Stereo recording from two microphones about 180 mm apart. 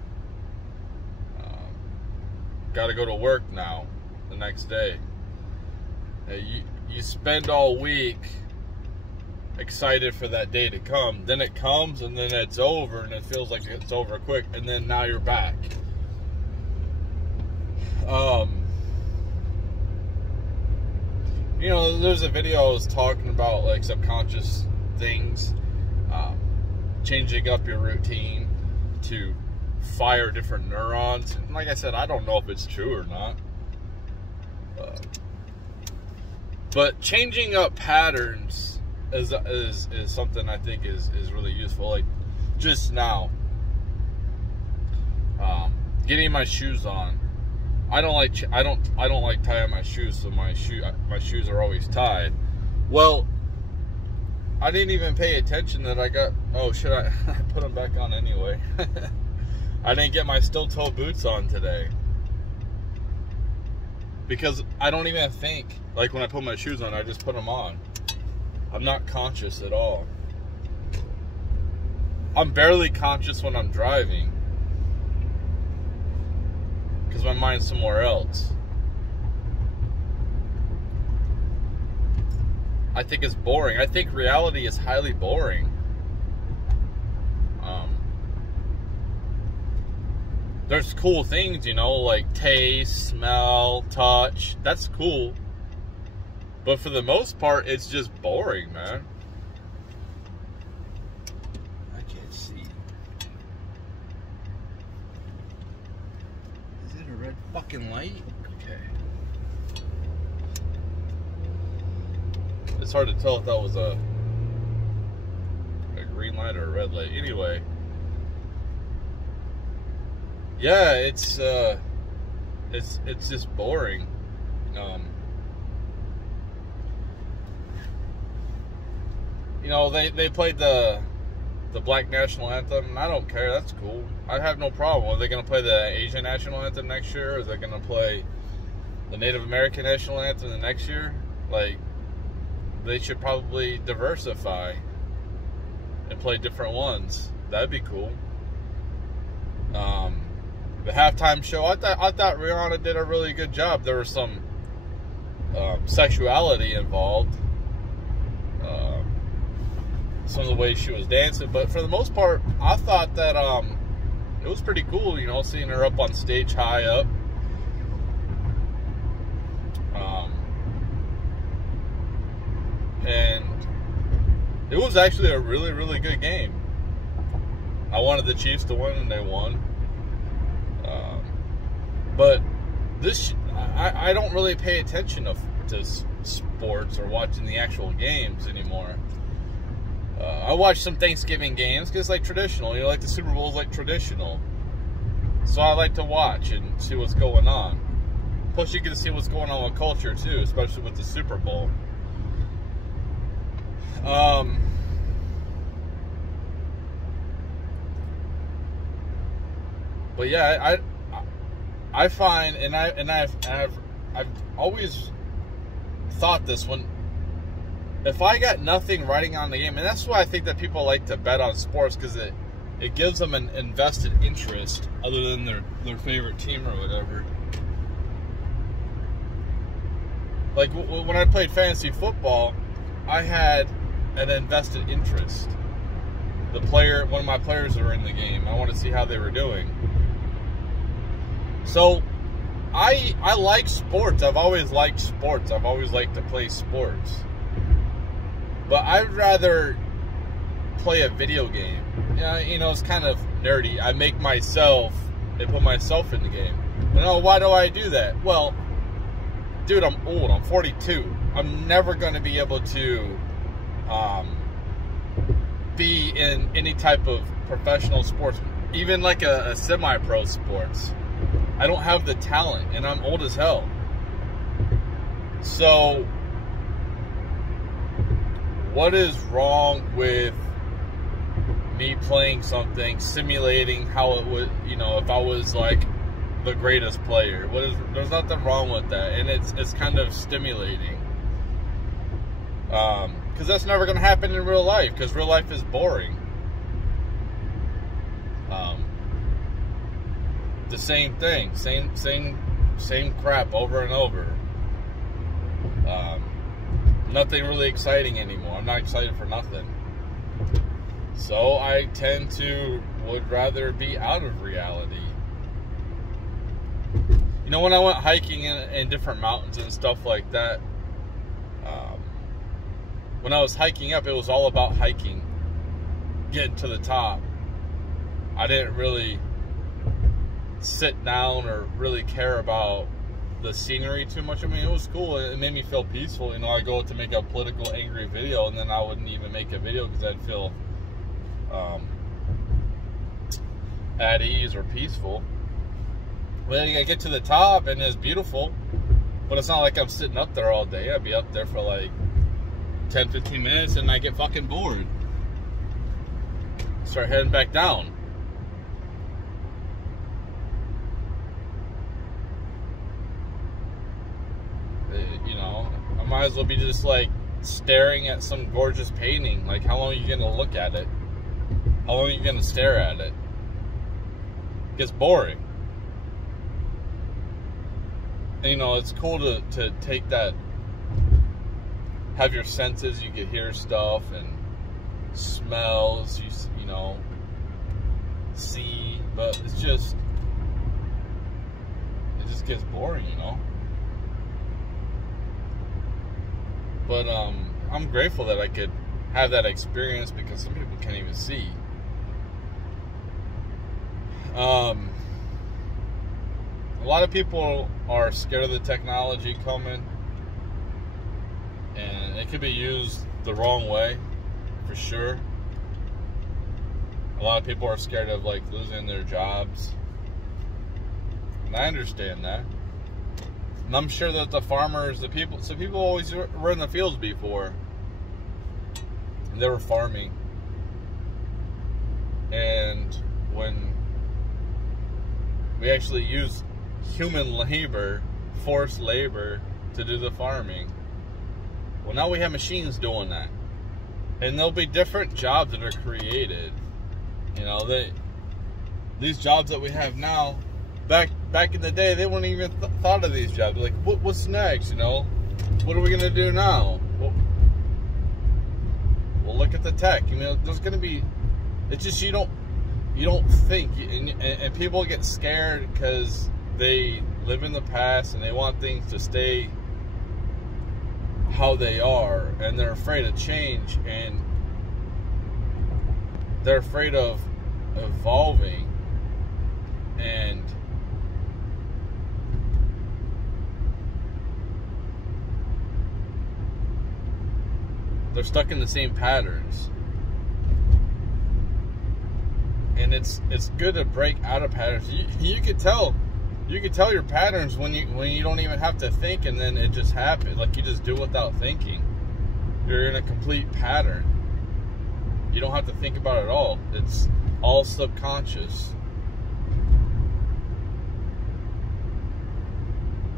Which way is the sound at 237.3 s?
15° right (ahead or behind).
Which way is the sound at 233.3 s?
15° right (ahead or behind).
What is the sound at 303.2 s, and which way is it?
Speech, 15° right (ahead or behind).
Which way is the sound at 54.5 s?
15° right (ahead or behind).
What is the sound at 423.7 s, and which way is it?
Speech, 10° right (ahead or behind).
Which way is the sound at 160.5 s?
15° right (ahead or behind).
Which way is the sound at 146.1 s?
10° right (ahead or behind).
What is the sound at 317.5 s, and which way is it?
Speech, 10° right (ahead or behind).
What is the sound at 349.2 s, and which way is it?
Speech, 15° right (ahead or behind).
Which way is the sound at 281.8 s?
10° right (ahead or behind).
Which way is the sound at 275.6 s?
15° right (ahead or behind).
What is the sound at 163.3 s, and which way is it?
Speech, 15° right (ahead or behind).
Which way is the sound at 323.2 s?
10° right (ahead or behind).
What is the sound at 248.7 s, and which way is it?
Speech, 15° right (ahead or behind).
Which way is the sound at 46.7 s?
10° right (ahead or behind).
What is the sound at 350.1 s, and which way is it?
Speech, 15° right (ahead or behind).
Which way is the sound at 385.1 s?
15° right (ahead or behind).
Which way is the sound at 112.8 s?
20° right (ahead or behind).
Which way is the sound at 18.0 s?
15° right (ahead or behind).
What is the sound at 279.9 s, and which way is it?
Vehicle, 15° right (ahead or behind).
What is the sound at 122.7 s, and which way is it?
Speech, 10° right (ahead or behind).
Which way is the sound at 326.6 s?
10° right (ahead or behind).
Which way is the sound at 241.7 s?
15° right (ahead or behind).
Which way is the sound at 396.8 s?
15° right (ahead or behind).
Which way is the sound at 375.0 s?
10° right (ahead or behind).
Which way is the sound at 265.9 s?
10° right (ahead or behind).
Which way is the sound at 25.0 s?
15° right (ahead or behind).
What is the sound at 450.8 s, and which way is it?
Speech, 10° right (ahead or behind).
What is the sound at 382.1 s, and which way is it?
Speech, 10° right (ahead or behind).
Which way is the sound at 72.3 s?
15° right (ahead or behind).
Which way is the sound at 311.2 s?
20° right (ahead or behind).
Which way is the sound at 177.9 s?
15° right (ahead or behind).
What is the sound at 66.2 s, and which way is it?
Speech, centre (ahead or behind).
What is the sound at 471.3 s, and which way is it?
Speech, 15° right (ahead or behind).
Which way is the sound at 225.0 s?
45° right (ahead or behind).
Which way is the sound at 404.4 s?
15° right (ahead or behind).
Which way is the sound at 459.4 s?
15° right (ahead or behind).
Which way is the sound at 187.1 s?
15° right (ahead or behind).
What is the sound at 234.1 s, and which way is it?
Speech, 15° right (ahead or behind).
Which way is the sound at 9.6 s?
10° right (ahead or behind).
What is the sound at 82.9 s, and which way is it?
Speech, 10° right (ahead or behind).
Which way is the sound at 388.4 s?
15° right (ahead or behind).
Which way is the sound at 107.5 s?
45° right (ahead or behind).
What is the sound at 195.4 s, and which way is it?
Speech, 10° right (ahead or behind).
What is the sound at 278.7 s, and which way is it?
Speech, 10° right (ahead or behind).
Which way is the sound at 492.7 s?
15° right (ahead or behind).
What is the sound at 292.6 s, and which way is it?
Speech, 15° right (ahead or behind).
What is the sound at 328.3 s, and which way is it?
Speech, 10° right (ahead or behind).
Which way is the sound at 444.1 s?
15° right (ahead or behind).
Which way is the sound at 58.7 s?
10° right (ahead or behind).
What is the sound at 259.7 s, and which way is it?
Speech, 10° right (ahead or behind).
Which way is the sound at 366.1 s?
15° right (ahead or behind).